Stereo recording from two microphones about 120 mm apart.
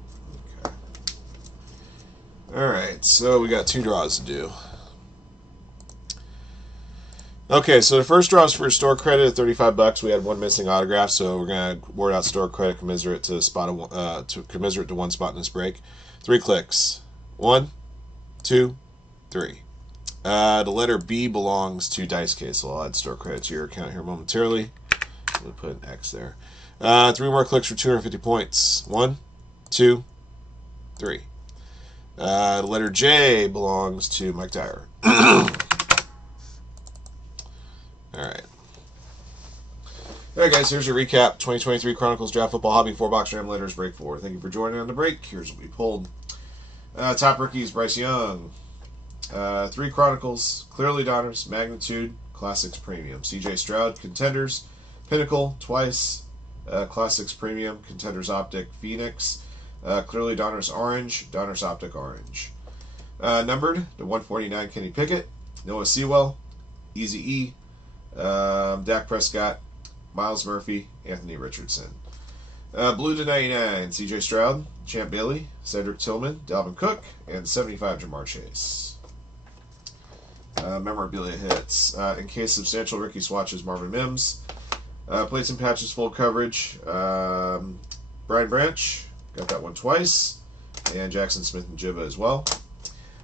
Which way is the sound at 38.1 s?
10° right (ahead or behind).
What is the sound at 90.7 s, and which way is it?
Computer keyboard, 25° right (ahead or behind).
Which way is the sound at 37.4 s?
10° right (ahead or behind).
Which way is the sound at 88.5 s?
15° right (ahead or behind).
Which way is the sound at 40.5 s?
10° right (ahead or behind).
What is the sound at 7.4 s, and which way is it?
Speech, centre (ahead or behind).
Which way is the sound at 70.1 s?
15° right (ahead or behind).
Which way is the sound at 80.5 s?
20° right (ahead or behind).